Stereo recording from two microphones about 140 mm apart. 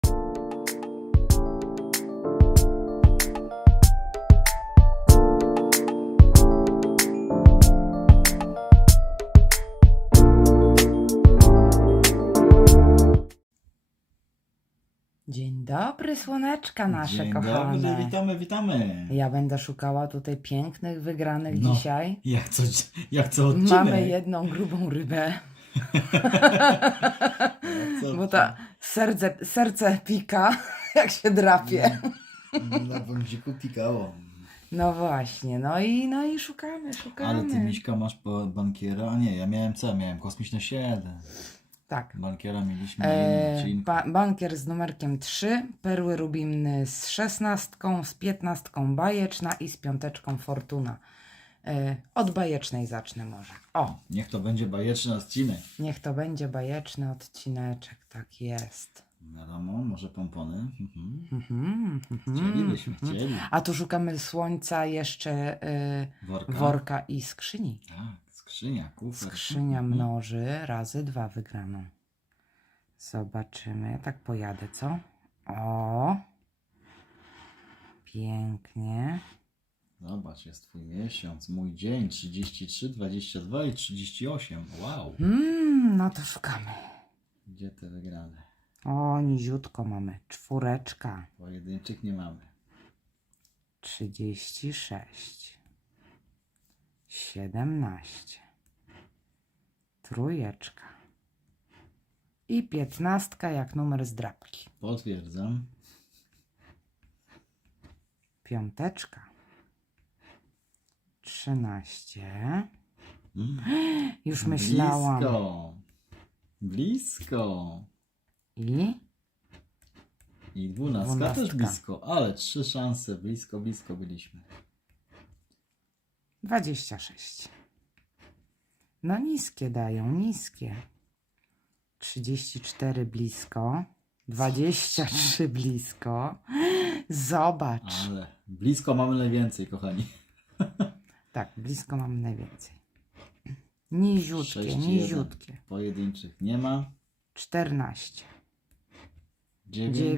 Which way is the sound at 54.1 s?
45° left (ahead or behind).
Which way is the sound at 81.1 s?
35° left (ahead or behind).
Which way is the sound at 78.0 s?
10° right (ahead or behind).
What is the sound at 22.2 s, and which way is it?
Speech, 55° left (ahead or behind).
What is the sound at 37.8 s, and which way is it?
Speech, 45° left (ahead or behind).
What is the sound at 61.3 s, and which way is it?
Speech, centre (ahead or behind).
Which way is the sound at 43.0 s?
5° left (ahead or behind).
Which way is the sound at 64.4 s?
5° left (ahead or behind).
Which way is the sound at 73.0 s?
20° right (ahead or behind).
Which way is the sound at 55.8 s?
5° left (ahead or behind).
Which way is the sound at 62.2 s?
15° right (ahead or behind).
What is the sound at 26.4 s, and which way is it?
Speech, 10° left (ahead or behind).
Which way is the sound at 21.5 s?
10° left (ahead or behind).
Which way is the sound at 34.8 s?
5° left (ahead or behind).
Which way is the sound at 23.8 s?
10° left (ahead or behind).